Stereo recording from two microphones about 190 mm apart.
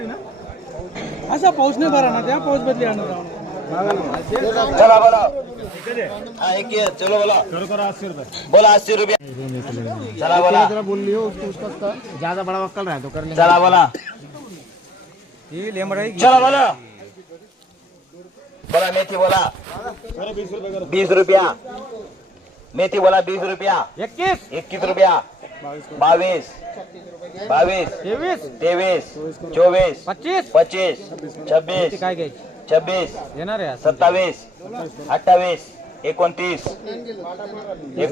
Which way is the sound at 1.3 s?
35° left (ahead or behind).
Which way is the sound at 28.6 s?
10° right (ahead or behind).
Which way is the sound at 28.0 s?
Centre (ahead or behind).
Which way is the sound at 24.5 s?
5° right (ahead or behind).